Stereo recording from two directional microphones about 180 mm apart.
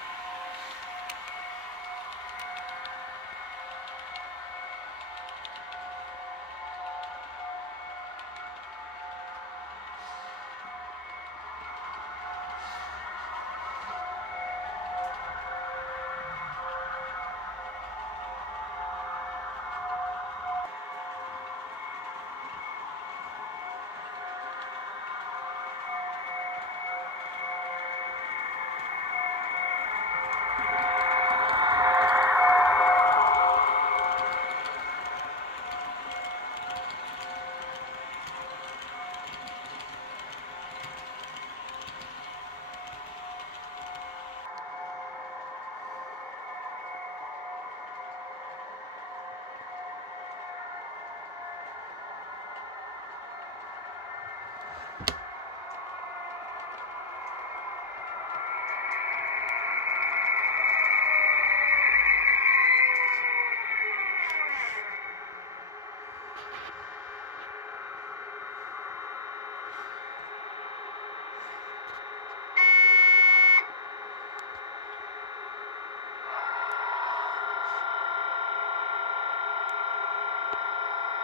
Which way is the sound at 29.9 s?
35° right (ahead or behind).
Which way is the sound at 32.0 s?
15° right (ahead or behind).